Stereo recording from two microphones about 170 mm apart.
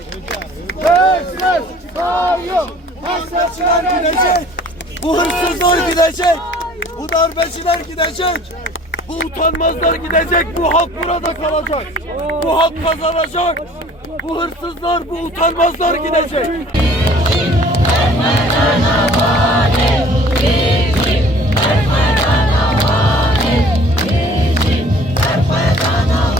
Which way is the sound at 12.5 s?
30° left (ahead or behind).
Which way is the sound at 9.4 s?
50° left (ahead or behind).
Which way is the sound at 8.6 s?
90° left.